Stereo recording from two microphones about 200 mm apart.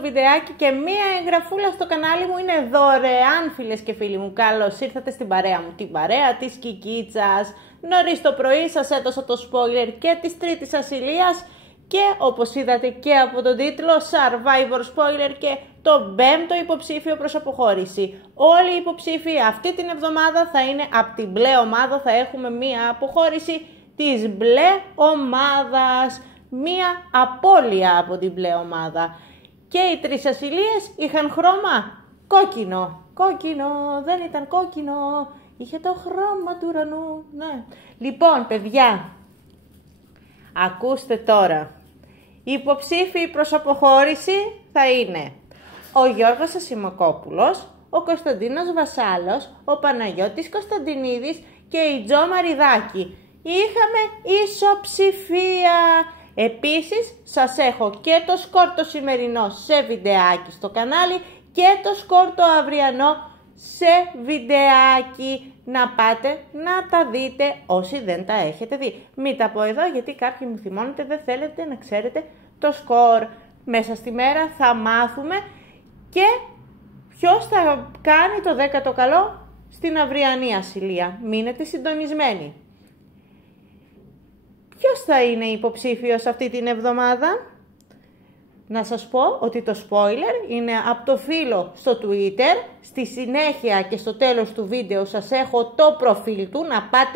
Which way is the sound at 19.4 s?
10° right (ahead or behind).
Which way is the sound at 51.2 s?
10° right (ahead or behind).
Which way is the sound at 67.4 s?
10° right (ahead or behind).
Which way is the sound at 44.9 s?
40° right (ahead or behind).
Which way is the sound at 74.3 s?
10° right (ahead or behind).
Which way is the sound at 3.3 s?
10° right (ahead or behind).